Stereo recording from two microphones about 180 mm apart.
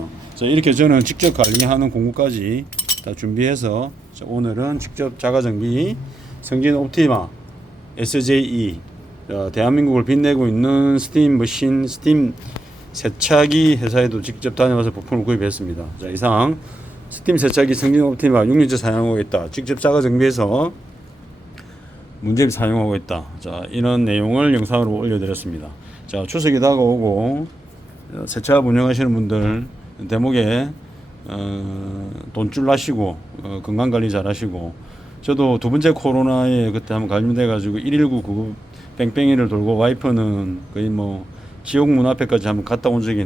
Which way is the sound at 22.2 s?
15° left (ahead or behind).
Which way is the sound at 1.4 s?
40° right (ahead or behind).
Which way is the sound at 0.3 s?
30° right (ahead or behind).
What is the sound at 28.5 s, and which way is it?
Speech, 10° left (ahead or behind).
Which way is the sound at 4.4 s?
15° right (ahead or behind).